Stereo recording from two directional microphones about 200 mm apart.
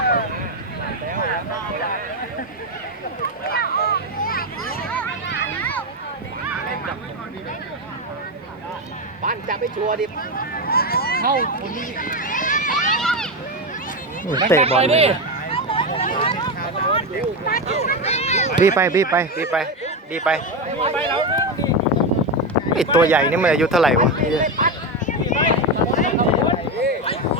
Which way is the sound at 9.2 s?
45° right (ahead or behind).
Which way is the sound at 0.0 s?
50° left (ahead or behind).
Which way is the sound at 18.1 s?
35° left (ahead or behind).